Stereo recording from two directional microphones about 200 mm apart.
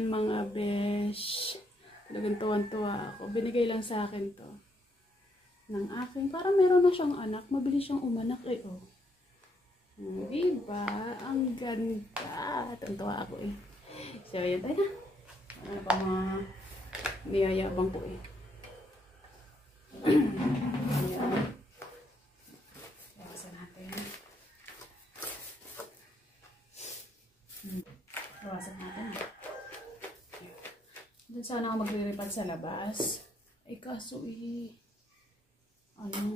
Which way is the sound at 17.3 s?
30° left (ahead or behind).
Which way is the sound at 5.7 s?
20° left (ahead or behind).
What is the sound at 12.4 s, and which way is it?
Speech, 20° left (ahead or behind).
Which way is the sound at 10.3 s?
25° left (ahead or behind).